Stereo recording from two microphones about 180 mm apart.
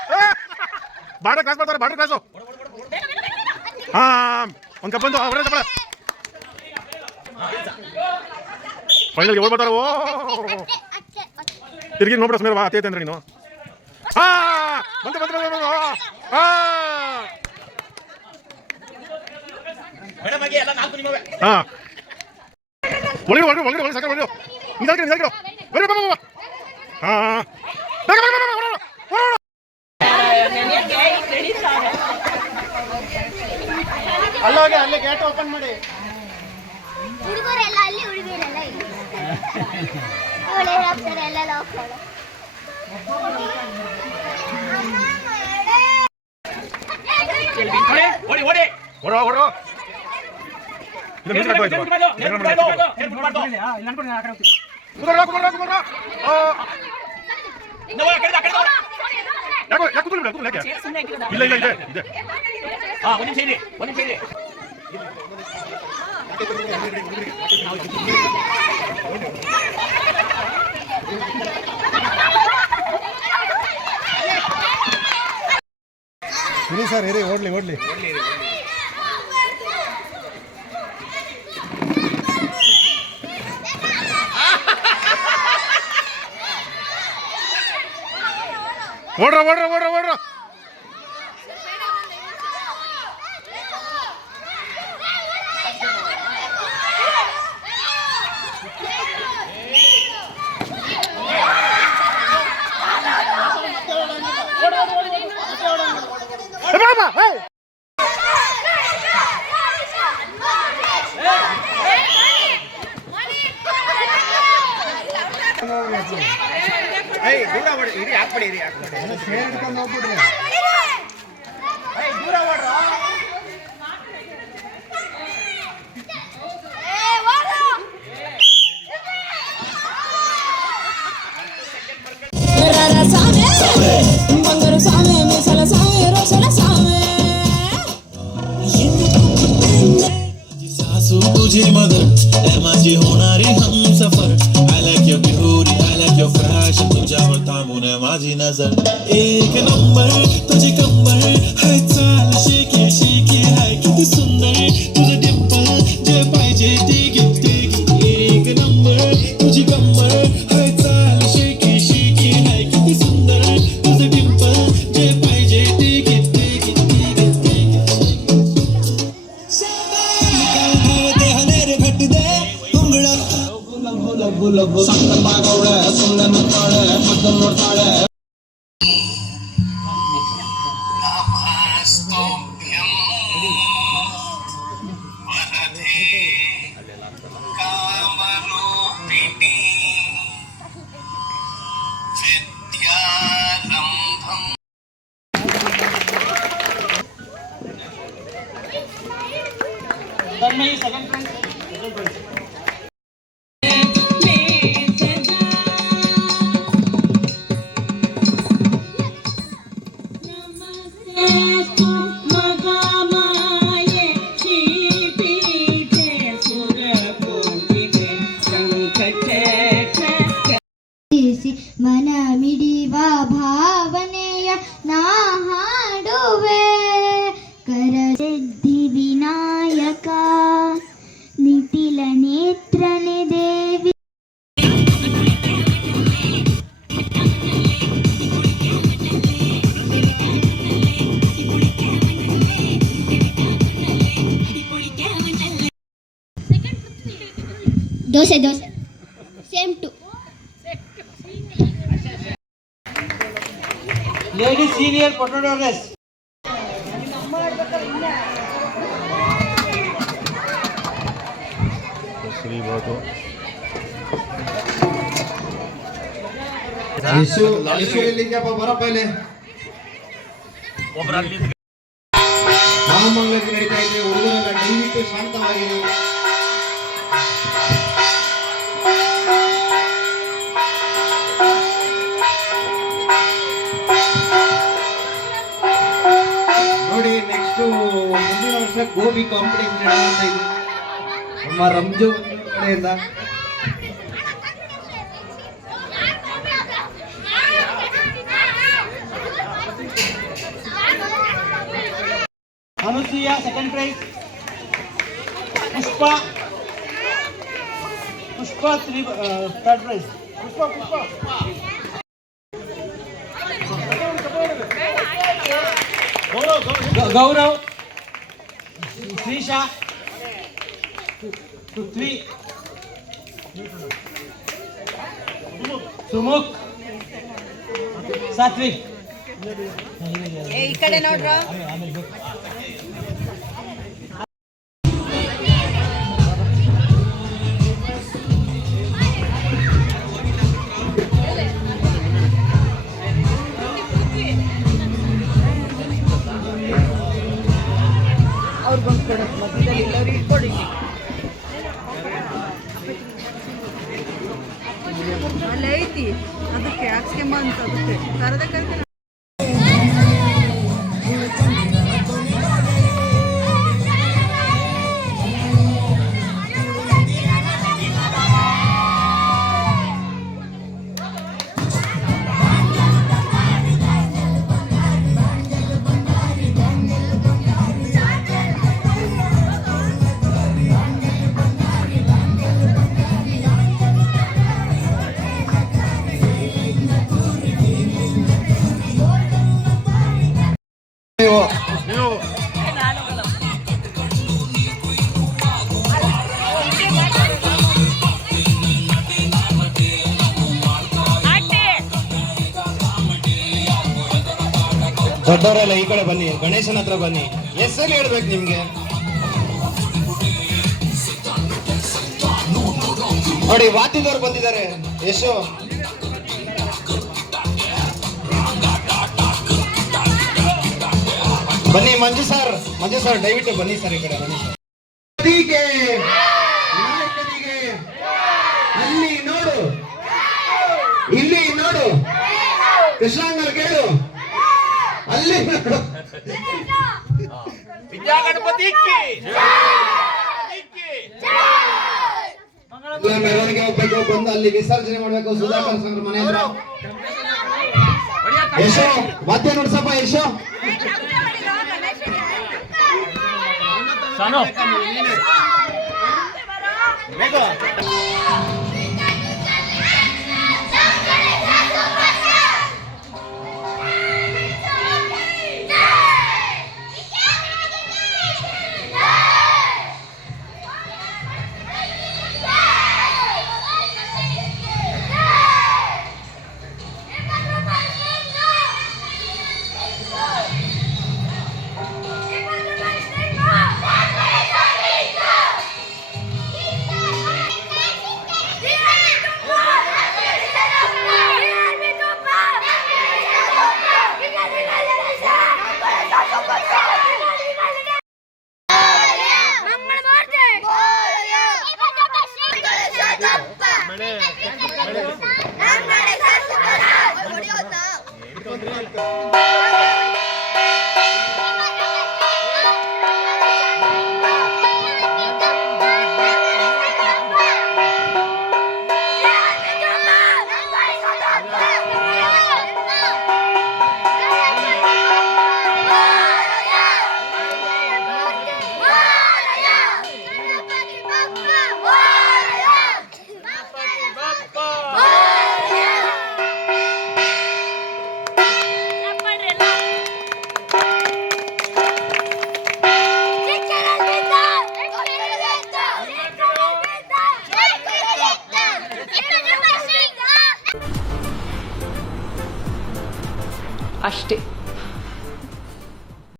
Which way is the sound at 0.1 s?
15° left (ahead or behind).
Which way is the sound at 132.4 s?
15° right (ahead or behind).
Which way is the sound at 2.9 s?
90° left.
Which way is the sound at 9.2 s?
10° left (ahead or behind).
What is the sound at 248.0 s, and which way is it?
A woman's voice, 25° right (ahead or behind).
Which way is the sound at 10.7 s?
70° left (ahead or behind).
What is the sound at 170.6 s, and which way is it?
Music, 50° right (ahead or behind).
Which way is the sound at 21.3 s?
5° left (ahead or behind).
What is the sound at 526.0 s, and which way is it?
Crowd, 55° left (ahead or behind).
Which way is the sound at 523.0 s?
35° left (ahead or behind).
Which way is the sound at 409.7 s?
15° right (ahead or behind).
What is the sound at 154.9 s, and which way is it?
Music, 50° right (ahead or behind).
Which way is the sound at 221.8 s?
40° left (ahead or behind).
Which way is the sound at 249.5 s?
30° right (ahead or behind).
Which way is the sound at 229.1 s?
Centre (ahead or behind).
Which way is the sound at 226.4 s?
Centre (ahead or behind).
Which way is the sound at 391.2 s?
15° right (ahead or behind).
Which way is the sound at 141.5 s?
15° right (ahead or behind).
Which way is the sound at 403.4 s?
25° right (ahead or behind).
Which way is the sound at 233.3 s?
5° right (ahead or behind).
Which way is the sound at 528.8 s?
60° left (ahead or behind).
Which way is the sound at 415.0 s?
20° right (ahead or behind).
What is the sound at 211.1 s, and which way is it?
Music, 30° right (ahead or behind).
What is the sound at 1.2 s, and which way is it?
Speech, 15° left (ahead or behind).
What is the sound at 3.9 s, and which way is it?
Speech, 15° left (ahead or behind).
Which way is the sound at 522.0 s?
35° left (ahead or behind).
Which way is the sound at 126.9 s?
Centre (ahead or behind).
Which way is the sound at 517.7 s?
35° left (ahead or behind).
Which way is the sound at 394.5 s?
15° right (ahead or behind).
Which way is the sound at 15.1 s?
15° left (ahead or behind).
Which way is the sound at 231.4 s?
5° right (ahead or behind).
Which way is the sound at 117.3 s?
80° left.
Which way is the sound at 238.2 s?
35° right (ahead or behind).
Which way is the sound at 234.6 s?
30° right (ahead or behind).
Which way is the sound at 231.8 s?
5° right (ahead or behind).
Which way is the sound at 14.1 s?
10° left (ahead or behind).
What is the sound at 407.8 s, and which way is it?
Speech, 20° right (ahead or behind).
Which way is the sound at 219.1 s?
10° right (ahead or behind).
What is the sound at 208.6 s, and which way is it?
Music, 30° right (ahead or behind).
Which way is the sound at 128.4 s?
40° left (ahead or behind).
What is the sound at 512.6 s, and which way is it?
Music, 35° left (ahead or behind).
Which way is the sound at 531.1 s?
55° left (ahead or behind).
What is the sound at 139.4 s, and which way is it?
Music, 10° right (ahead or behind).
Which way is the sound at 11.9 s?
15° left (ahead or behind).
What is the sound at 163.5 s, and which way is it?
Music, 30° right (ahead or behind).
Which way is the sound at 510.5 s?
35° left (ahead or behind).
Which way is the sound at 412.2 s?
20° right (ahead or behind).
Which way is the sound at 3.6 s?
40° left (ahead or behind).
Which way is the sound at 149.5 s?
15° right (ahead or behind).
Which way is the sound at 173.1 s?
20° right (ahead or behind).